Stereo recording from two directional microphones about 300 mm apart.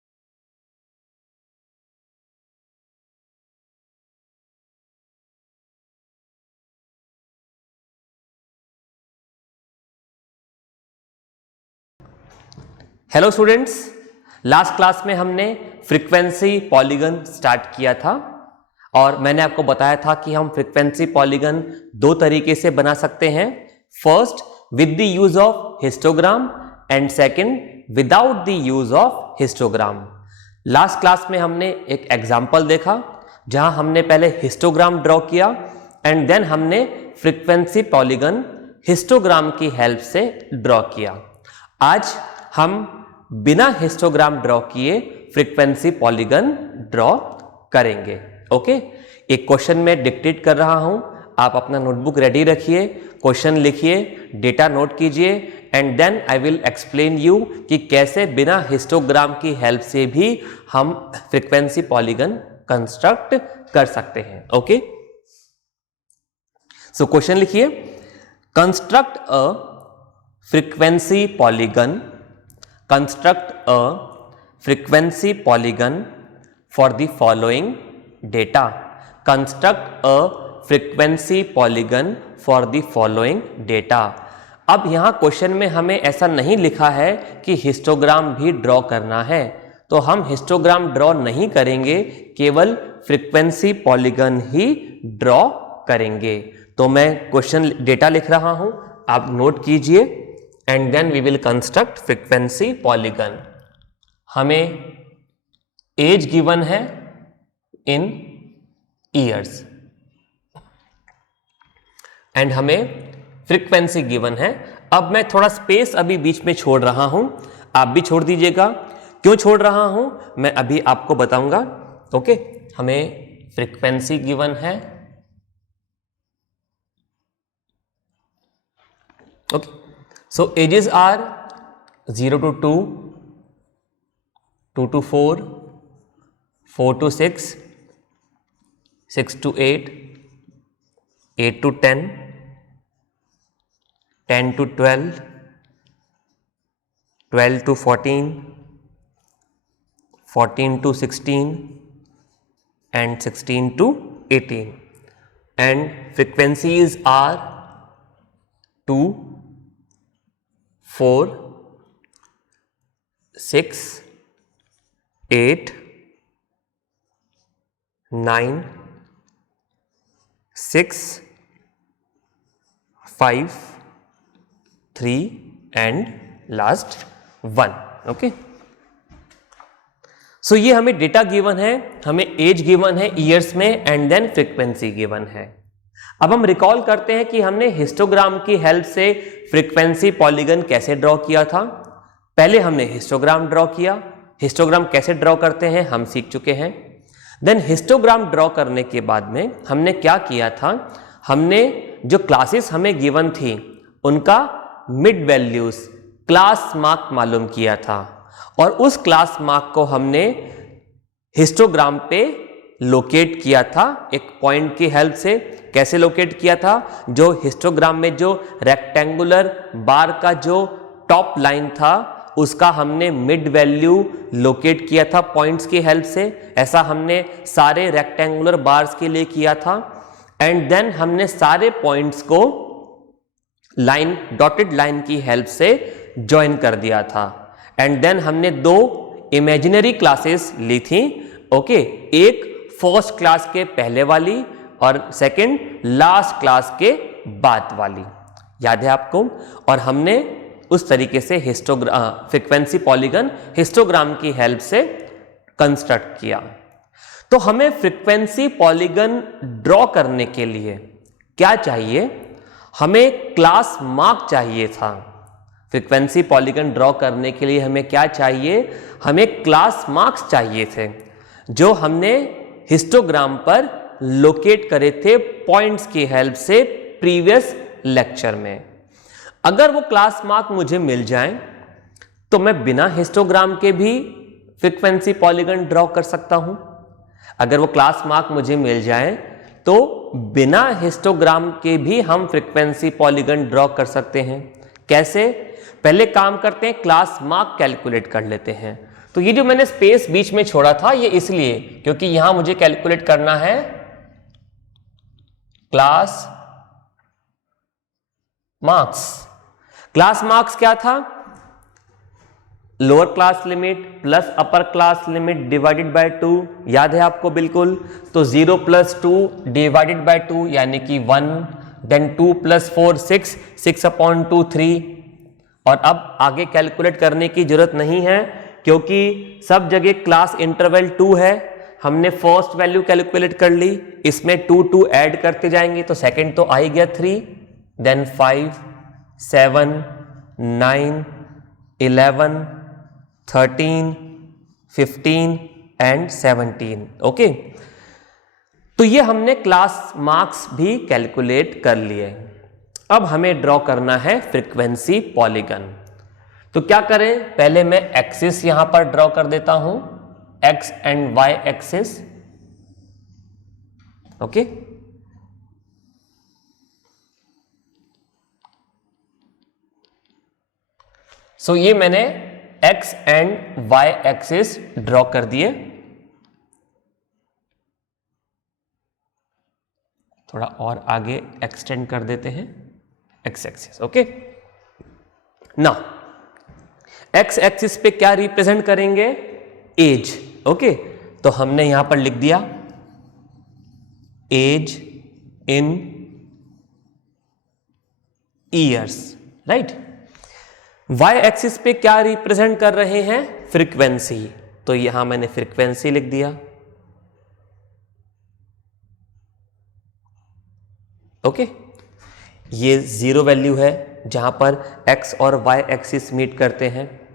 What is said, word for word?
Hello students, last class में हमने frequency polygon start किया था और मैंने आपको बताया था कि हम फ्रीक्वेंसी पॉलीगन दो तरीके से बना सकते हैं। First with the use of histogram and second without the use of histogram. Last class में हमने एक एग्जांपल देखा जहां हमने पहले हिस्टोग्राम ड्रॉ किया एंड देन हमने फ्रीक्वेंसी पॉलीगन हिस्टोग्राम की हेल्प से ड्रॉ किया। आज हम बिना हिस्टोग्राम ड्रॉ किए फ्रीक्वेंसी पॉलीगन ड्रॉ करेंगे। ओके, एक क्वेश्चन में डिक्टेट कर रहा हूं, आप अपना नोटबुक रेडी रखिए, क्वेश्चन लिखिए, डेटा नोट कीजिए and then I will explain you कि कैसे बिना हिस्टोग्राम की हेल्प से भी हम फ्रीक्वेंसी पॉलीगन कंस्ट्रक्ट कर सकते हैं। ओके, सो क्वेश्चन लिखिए, construct a frequency polygon construct a frequency polygon for the following data. Construct a frequency polygon for the following data. अब यहाँ क्वेश्चन में हमें ऐसा नहीं लिखा है कि हिस्टोग्राम भी ड्रॉ करना है, तो हम हिस्टोग्राम ड्रॉ नहीं करेंगे, केवल फ्रीक्वेंसी पॉलीगन ही ड्रॉ करेंगे। तो मैं क्वेश्चन डेटा लिख रहा हूं, आप नोट कीजिए and then we will construct frequency polygon. हमें age given है in years and हमें frequency given है। अब मैं थोड़ा स्पेस अभी बीच में छोड़ रहा हूं, आप भी छोड़ दीजिएगा। क्यों छोड़ रहा हूं मैं अभी आपको बताऊंगा। ओके, हमें frequency given है। Okay, so ages are zero to two, two to four, four to six, six to eight, eight to ten, ten to twelve, twelve to fourteen, fourteen to sixteen and sixteen to eighteen, and frequencies are two, four, six, eight, nine, six, five, three and last one. Okay, सो ये हमें data given है, हमें as given है years में and then frequency given है। अब हम recall करते हैं कि हमने हिस्टोग्राम की हेल्प से फ्रीक्वेंसी पॉलीगन कैसे ड्रॉ किया था। पहले हमने हिस्टोग्राम ड्रॉ किया, हिस्टोग्राम कैसे ड्रॉ करते हैं हम सीख चुके हैं। देन हिस्टोग्राम ड्रॉ करने के बाद में हमने क्या किया था, हमने जो क्लासेस हमें गिवन थी उनका मिड वैल्यूज क्लास मार्क मालूम किया था और उस क्लास मार्क को हमने हिस्टोग्राम पे लोकेट किया था एक पॉइंट की हेल्प से। कैसे लोकेट किया था? जो हिस्टोग्राम में जो रेक्टेंगुलर बार का जो टॉप लाइन था उसका हमने मिड वैल्यू लोकेट किया था पॉइंट्स की हेल्प से। ऐसा हमने सारे रेक्टेंगुलर बार्स के लिए किया था। एंड देन हमने सारे पॉइंट्स को लाइन डॉटेड लाइन की हेल्प से ज्वाइन कर दिया था। एंड देन हमने दो इमेजिनरी क्लासेस ली थी। ओके, एक फर्स्ट क्लास के पहले वाली और सेकंड लास्ट क्लास के बाद वाली, याद है आपको? और हमने उस तरीके से हिस्टोग्राम फ्रीक्वेंसी पॉलीगन हिस्टोग्राम की हेल्प से कंस्ट्रक्ट किया। तो हमें फ्रीक्वेंसी पॉलीगन ड्रॉ करने के लिए क्या चाहिए? हमें क्लास मार्क चाहिए था। फ्रीक्वेंसी पॉलीगन ड्रॉ करने के लिए हमें क्या चाहिए? हमें क्लास मार्क्स चाहिए थे जो हमने हिस्टोग्राम पर लोकेट करे थे पॉइंट्स की हेल्प से प्रीवियस लेक्चर में। अगर वो क्लास मार्क मुझे मिल जाएं तो मैं बिना हिस्टोग्राम के भी फ्रीक्वेंसी पॉलीगन ड्रॉ कर सकता हूं। अगर वो क्लास मार्क मुझे मिल जाए तो बिना हिस्टोग्राम के भी हम फ्रीक्वेंसी पॉलीगन ड्रॉ कर सकते हैं। कैसे? पहले काम करते हैं, क्लास मार्क कैलकुलेट कर लेते हैं। तो ये जो मैंने स्पेस बीच में छोड़ा था ये इसलिए क्योंकि यहां मुझे कैलकुलेट करना है क्लास मार्क्स। क्लास मार्क्स क्या था? Lower class limit plus upper class limit divided by two, याद है आपको? बिल्कुल। तो zero plus two divided by two यानी कि one, then two plus four six, six upon two three. और अब आगे कैलकुलेट करने की जरूरत नहीं है क्योंकि सब जगह क्लास इंटरवल टू है। हमने फर्स्ट वैल्यू कैलकुलेट कर ली, इसमें टू टू ऐड करते जाएंगे तो सेकंड तो आ ही गया three, then five, seven, nine, eleven, thirteen, fifteen and seventeen. Okay, तो ये हमने क्लास मार्क्स भी कैलकुलेट कर लिए। अब हमें ड्रॉ करना है फ्रीक्वेंसी पॉलीगन। तो क्या करें? पहले मैं एक्सिस यहां पर ड्रॉ कर देता हूं, x and Y axis. Okay, सो ये मैंने x and Y axis draw कर दिए। थोड़ा और आगे एक्सटेंड कर देते हैं एक्स एक्सिस। ओके, ना एक्स एक्सिस पे क्या रिप्रेजेंट करेंगे? एज। ओके, तो हमने यहां पर लिख दिया as in years, right. Y axis पे क्या रिप्रेजेंट कर रहे हैं? फ्रीक्वेंसी। तो यहां मैंने फ्रीक्वेंसी लिख दिया। ओके, ये जीरो वैल्यू है जहां पर एक्स और वाई एक्सिस मीट करते हैं।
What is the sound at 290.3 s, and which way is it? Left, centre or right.
A man's voice, centre.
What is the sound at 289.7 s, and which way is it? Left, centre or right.
A man's voice, left.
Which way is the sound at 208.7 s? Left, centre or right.
Centre.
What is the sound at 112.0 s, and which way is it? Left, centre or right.
A man's voice, centre.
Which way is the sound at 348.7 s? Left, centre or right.
Centre.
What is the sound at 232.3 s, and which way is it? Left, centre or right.
Speech, left.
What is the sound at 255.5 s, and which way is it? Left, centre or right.
A man's voice, centre.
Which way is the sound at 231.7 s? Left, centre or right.
Centre.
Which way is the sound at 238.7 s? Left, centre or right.
Left.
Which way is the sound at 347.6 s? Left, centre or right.
Centre.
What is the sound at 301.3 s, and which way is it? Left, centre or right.
A man's voice, centre.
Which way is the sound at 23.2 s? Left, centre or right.
Centre.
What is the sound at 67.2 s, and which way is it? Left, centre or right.
Speech, centre.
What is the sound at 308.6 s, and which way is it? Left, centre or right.
A man's voice, centre.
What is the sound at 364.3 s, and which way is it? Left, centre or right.
Speech, centre.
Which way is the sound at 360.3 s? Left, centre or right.
Centre.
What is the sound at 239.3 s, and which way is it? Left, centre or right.
A man's voice, centre.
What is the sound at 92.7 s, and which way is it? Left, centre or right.
A man's voice, centre.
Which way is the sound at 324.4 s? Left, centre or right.
Centre.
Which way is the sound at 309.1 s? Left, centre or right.
Centre.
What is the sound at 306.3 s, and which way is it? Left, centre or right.
Sigh, centre.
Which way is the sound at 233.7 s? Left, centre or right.
Centre.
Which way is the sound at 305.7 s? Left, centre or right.
Centre.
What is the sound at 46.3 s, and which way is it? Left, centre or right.
Speech, centre.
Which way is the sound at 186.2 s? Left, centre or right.
Centre.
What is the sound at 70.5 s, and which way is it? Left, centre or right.
A man's voice, centre.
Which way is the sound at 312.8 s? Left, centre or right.
Centre.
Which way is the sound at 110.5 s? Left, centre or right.
Centre.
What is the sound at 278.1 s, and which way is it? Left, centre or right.
A man's voice, centre.